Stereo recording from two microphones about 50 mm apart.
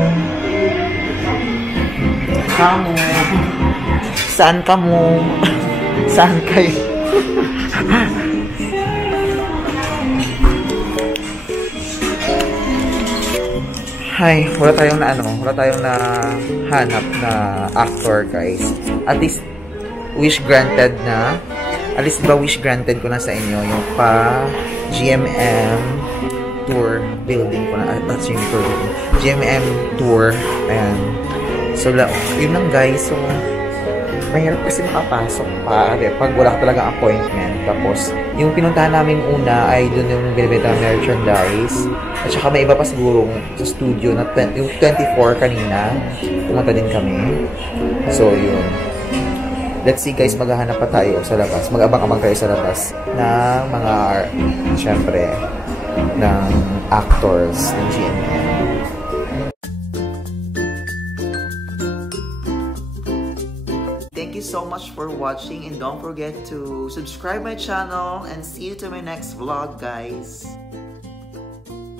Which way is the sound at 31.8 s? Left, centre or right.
Centre.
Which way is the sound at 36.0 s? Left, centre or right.
Centre.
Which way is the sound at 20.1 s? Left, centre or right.
Centre.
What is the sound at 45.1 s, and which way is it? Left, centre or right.
Speech, right.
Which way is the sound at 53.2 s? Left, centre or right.
Centre.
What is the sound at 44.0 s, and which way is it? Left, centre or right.
Speech, centre.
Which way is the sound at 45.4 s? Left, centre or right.
Centre.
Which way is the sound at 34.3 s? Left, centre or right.
Centre.